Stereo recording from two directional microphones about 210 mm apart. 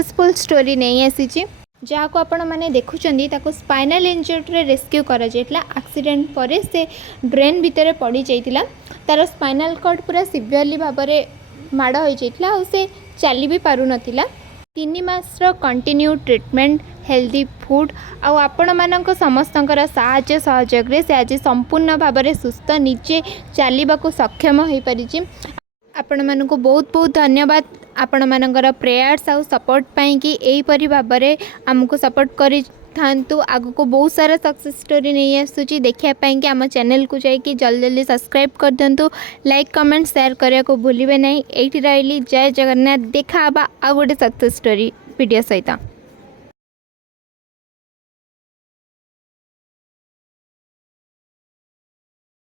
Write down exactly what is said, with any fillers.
Successful story नहीं आसी जहाँ को आपण मैंने देखुंत ताको स्पाइनल इंजरी रेस्क्यू करा एक्सीडेंट पर से ड्रेन भितर पड़ जाइतिला तार स्पाइनल कॉर्ड पूरा सिवियरली भाव में माड़ हो जाइतिला और से चली भी पारु नथिला। तीन मासर कंटिन्यू ट्रीटमेंट हेल्दी फूड आउ आपण मानक समस्तंकर साहाय्य सहयोग से आज संपूर्ण भाव में सुस्थ निजे चलने को सक्षम हो पारिछि। आपण मानक बहुत बहुत धन्यवाद आपण मानकर प्रेयर्स आउ सपोर्ट पाई कि एहीपरि भाव में आमको सपोर्ट करि थांतु। आगु को बहुत सारा सक्सेस स्टोरी नहीं आसूची देखिया पाई कि आम चैनल को जाइए जल्दी जल्दी सब्सक्राइब कर दिंतु। लाइक कमेंट शेयर करने को भूलिए नहीं। एठी रही जय जगन्नाथ। देखा आ गोटे सक्सेस स्टोरी वीडियो सहित।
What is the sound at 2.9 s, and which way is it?
A woman's voice, 40° right (ahead or behind).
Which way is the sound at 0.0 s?
35° right (ahead or behind).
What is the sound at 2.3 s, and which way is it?
A woman's voice, 10° right (ahead or behind).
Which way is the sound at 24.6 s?
20° right (ahead or behind).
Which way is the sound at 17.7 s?
35° right (ahead or behind).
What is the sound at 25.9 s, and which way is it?
Speech, 40° right (ahead or behind).